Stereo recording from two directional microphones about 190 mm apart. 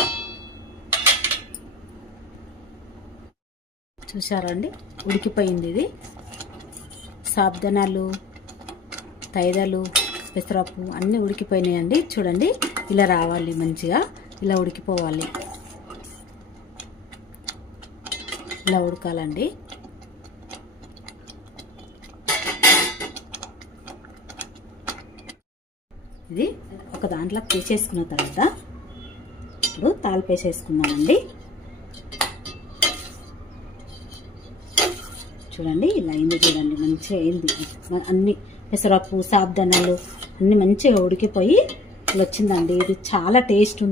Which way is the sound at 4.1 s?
55° left (ahead or behind).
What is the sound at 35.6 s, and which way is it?
Speech, 30° left (ahead or behind).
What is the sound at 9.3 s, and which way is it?
A woman's voice, 55° left (ahead or behind).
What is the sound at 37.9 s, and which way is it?
Speech, 35° left (ahead or behind).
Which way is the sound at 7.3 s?
55° left (ahead or behind).